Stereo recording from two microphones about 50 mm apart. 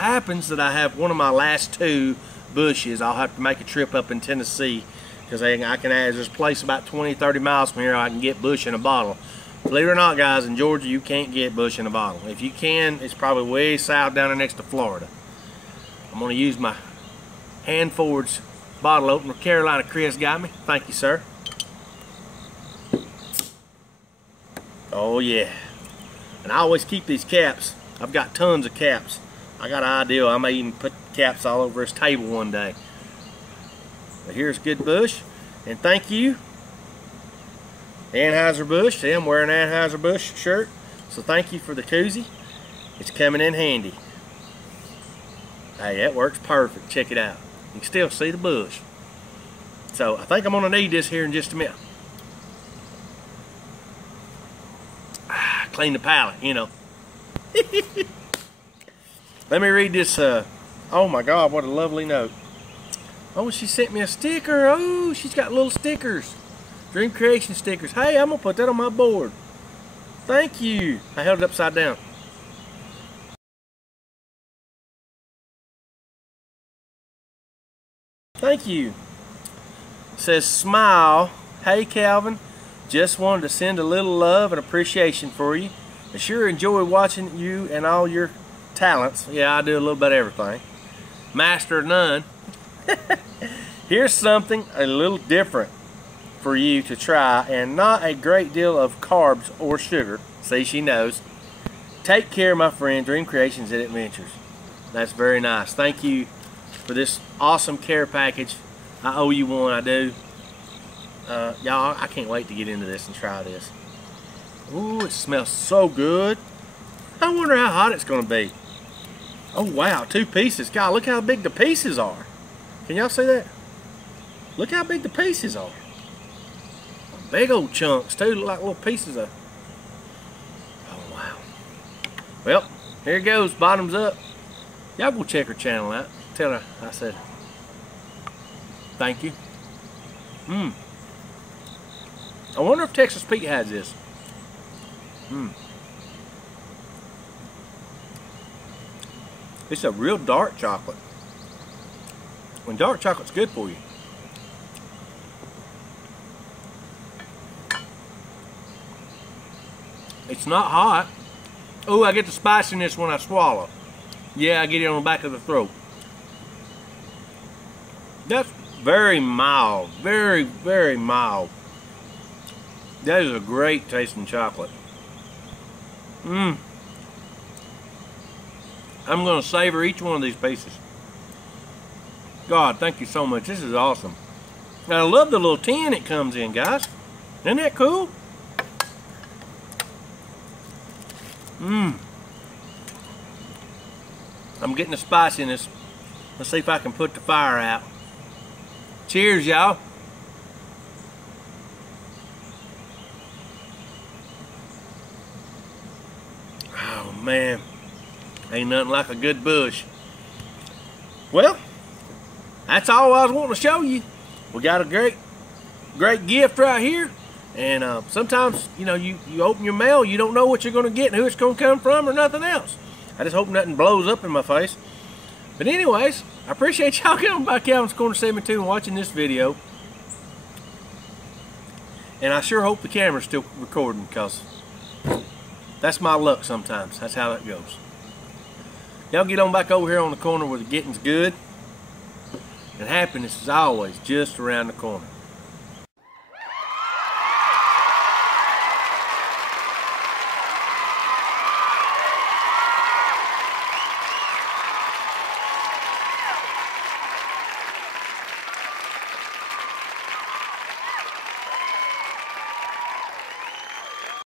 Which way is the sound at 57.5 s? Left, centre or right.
Centre.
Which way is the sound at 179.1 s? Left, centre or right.
Centre.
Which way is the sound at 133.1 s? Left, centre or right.
Centre.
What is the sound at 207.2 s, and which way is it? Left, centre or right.
Speech, centre.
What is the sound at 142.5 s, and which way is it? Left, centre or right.
Speech, centre.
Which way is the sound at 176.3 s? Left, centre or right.
Centre.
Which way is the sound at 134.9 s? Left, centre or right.
Centre.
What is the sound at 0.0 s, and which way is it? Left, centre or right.
Speech, centre.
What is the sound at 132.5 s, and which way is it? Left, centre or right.
Speech, centre.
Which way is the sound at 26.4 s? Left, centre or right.
Centre.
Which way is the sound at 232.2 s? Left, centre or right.
Centre.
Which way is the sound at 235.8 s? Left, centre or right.
Centre.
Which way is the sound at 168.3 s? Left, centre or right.
Centre.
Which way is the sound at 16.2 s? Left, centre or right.
Centre.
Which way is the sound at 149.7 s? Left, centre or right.
Centre.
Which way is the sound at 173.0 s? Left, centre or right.
Centre.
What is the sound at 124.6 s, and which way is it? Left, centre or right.
Speech, centre.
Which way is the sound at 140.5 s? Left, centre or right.
Centre.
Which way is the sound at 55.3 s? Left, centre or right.
Centre.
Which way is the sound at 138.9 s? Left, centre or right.
Centre.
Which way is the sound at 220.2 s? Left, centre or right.
Centre.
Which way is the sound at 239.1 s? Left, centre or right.
Centre.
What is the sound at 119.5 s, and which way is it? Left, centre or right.
Speech, centre.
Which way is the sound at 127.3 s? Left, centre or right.
Centre.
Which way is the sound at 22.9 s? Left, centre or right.
Left.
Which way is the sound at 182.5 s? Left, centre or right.
Centre.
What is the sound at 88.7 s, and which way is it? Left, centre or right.
Speech, centre.